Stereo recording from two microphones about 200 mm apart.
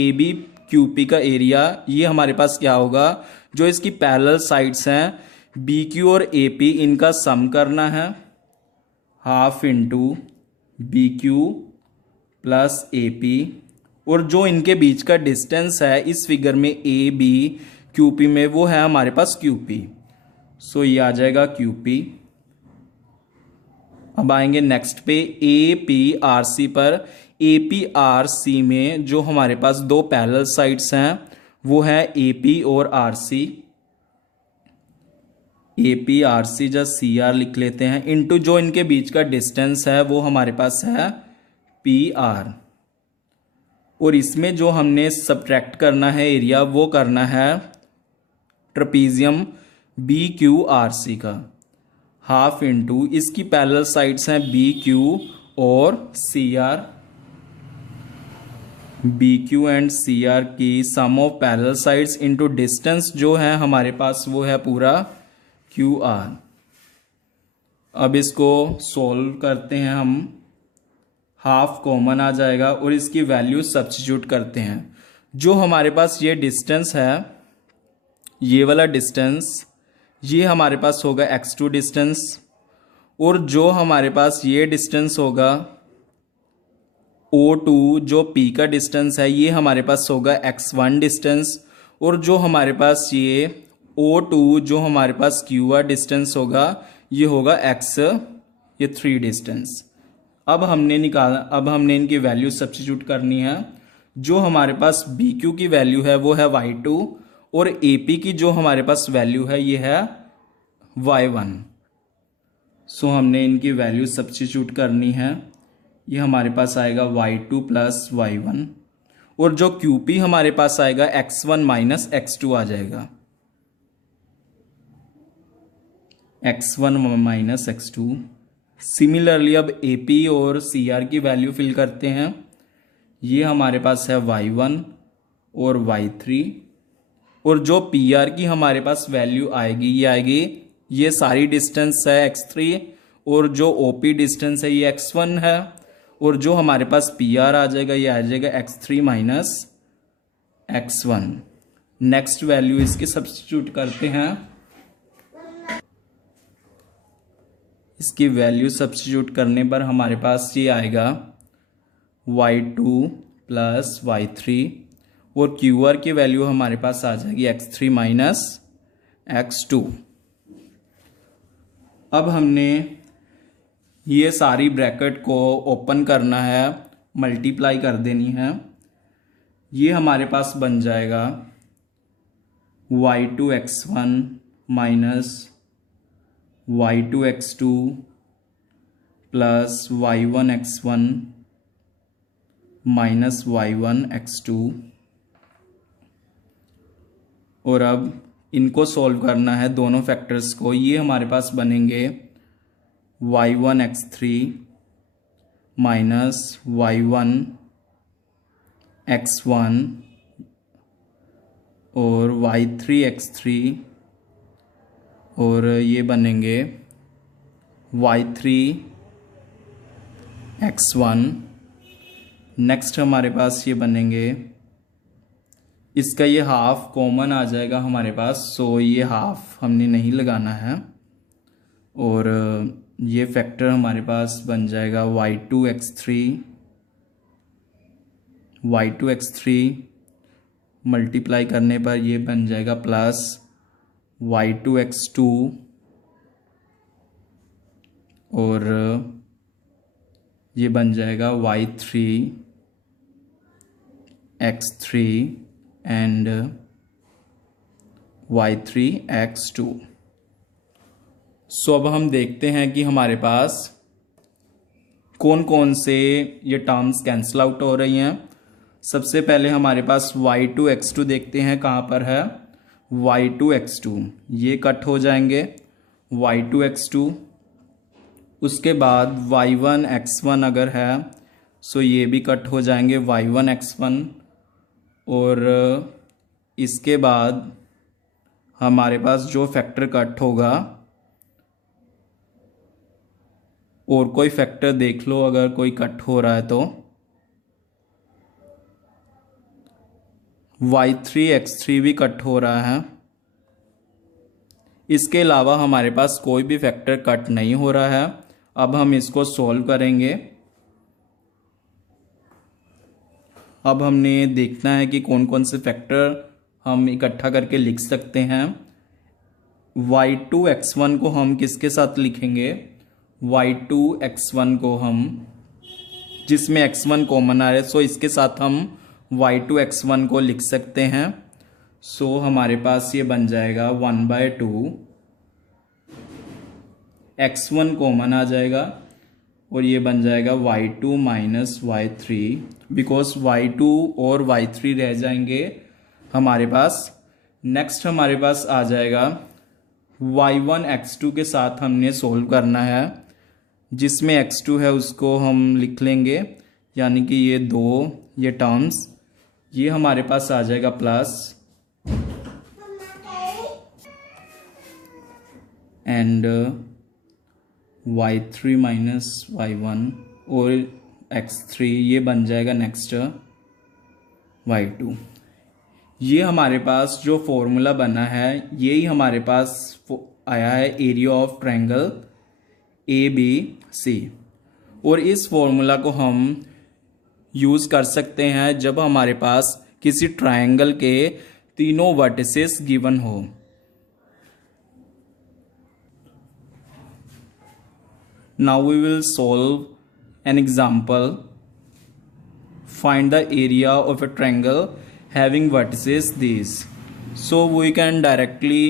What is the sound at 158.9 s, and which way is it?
Speech, 55° left (ahead or behind).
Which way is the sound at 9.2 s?
55° left (ahead or behind).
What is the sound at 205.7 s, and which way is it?
Speech, 55° left (ahead or behind).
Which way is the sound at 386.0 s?
50° left (ahead or behind).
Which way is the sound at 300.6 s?
55° left (ahead or behind).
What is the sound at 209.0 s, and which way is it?
Speech, 55° left (ahead or behind).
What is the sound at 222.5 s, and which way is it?
Speech, 60° left (ahead or behind).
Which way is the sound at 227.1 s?
50° left (ahead or behind).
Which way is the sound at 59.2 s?
60° left (ahead or behind).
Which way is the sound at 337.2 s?
55° left (ahead or behind).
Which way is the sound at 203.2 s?
60° left (ahead or behind).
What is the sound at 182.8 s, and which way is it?
Speech, 55° left (ahead or behind).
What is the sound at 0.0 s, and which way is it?
Speech, 60° left (ahead or behind).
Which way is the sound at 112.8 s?
55° left (ahead or behind).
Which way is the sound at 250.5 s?
55° left (ahead or behind).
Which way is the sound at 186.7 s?
60° left (ahead or behind).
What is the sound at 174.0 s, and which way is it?
A man's voice, 55° left (ahead or behind).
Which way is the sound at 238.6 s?
55° left (ahead or behind).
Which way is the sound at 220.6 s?
55° left (ahead or behind).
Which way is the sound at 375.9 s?
55° left (ahead or behind).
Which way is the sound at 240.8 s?
55° left (ahead or behind).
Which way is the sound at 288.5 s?
55° left (ahead or behind).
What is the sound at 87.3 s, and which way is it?
Speech, 60° left (ahead or behind).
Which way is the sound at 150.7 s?
55° left (ahead or behind).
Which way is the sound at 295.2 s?
55° left (ahead or behind).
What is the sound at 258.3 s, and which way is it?
A man's voice, 55° left (ahead or behind).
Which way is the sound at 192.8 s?
55° left (ahead or behind).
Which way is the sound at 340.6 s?
55° left (ahead or behind).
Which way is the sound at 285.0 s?
55° left (ahead or behind).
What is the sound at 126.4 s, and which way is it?
A man's voice, 55° left (ahead or behind).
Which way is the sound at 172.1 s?
55° left (ahead or behind).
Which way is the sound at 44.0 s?
60° left (ahead or behind).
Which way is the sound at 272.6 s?
55° left (ahead or behind).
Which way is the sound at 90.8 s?
55° left (ahead or behind).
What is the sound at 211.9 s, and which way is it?
Speech, 60° left (ahead or behind).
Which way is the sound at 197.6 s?
60° left (ahead or behind).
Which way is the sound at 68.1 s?
50° left (ahead or behind).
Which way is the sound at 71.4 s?
60° left (ahead or behind).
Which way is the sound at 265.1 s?
55° left (ahead or behind).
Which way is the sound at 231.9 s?
55° left (ahead or behind).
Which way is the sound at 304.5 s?
55° left (ahead or behind).